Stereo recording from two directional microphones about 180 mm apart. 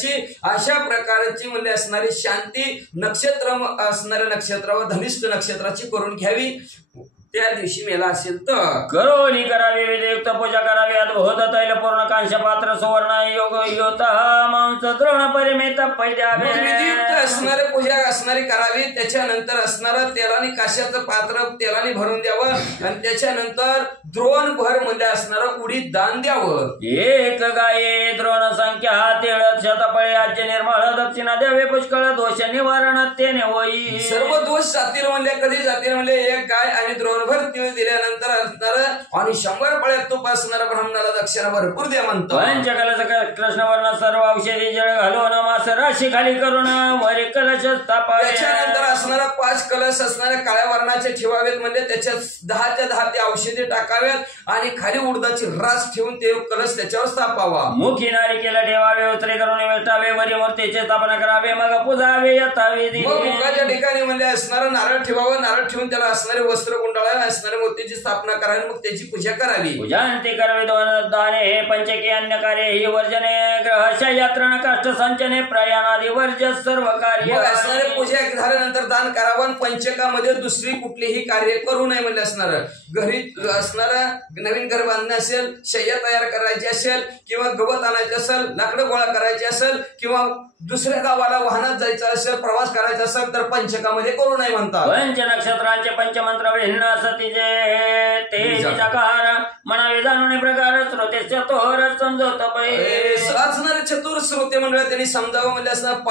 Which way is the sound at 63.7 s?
15° left (ahead or behind).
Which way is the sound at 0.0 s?
15° left (ahead or behind).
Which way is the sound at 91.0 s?
15° left (ahead or behind).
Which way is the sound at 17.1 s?
15° left (ahead or behind).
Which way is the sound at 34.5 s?
15° left (ahead or behind).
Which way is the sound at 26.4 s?
15° right (ahead or behind).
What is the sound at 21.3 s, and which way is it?
A man's voice, 15° left (ahead or behind).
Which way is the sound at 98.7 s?
15° right (ahead or behind).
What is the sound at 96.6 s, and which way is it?
Speech, 15° right (ahead or behind).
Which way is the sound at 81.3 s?
15° left (ahead or behind).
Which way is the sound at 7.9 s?
15° left (ahead or behind).